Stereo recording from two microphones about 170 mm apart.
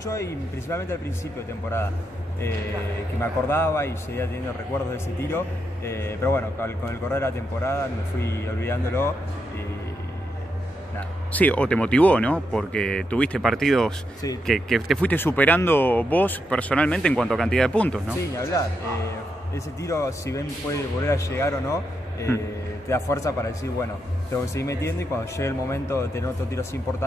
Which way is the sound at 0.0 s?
15° left (ahead or behind).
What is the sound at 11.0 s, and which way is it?
A man's voice, 10° left (ahead or behind).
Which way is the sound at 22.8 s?
15° left (ahead or behind).